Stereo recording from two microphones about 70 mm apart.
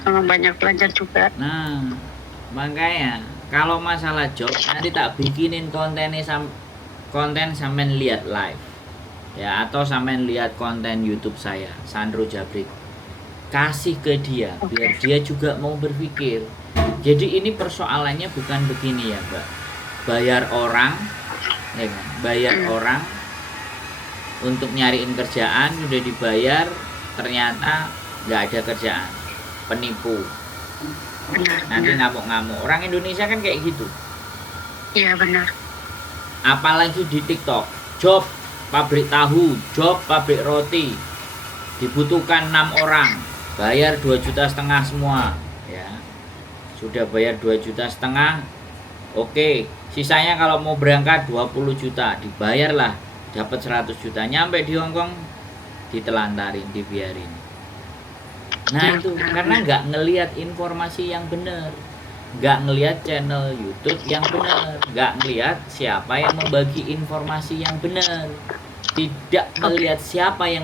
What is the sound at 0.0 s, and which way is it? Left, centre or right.
Speech, left.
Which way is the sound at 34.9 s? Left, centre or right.
Left.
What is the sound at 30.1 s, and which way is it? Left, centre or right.
Speech, left.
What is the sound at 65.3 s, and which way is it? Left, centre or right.
Speech, centre.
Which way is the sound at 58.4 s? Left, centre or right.
Left.